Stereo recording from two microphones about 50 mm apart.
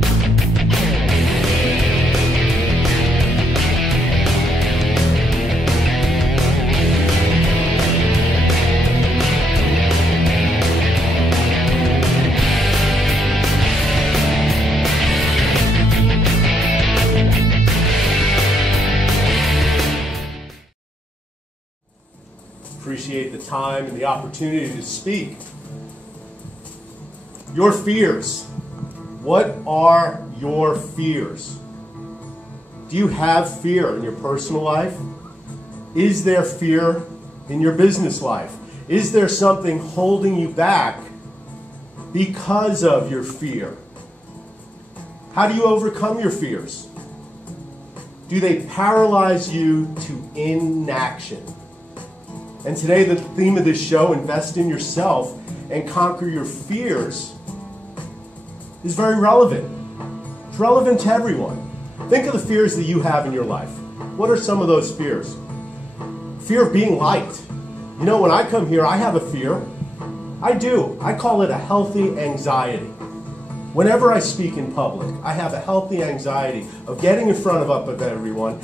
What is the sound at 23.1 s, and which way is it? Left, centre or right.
Speech, centre.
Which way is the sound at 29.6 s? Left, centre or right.
Centre.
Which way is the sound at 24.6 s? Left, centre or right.
Left.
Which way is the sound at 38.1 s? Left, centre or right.
Left.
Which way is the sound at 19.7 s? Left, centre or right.
Centre.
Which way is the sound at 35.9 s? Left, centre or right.
Centre.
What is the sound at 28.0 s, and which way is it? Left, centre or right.
Speech, centre.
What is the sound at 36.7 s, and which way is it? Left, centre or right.
Speech, left.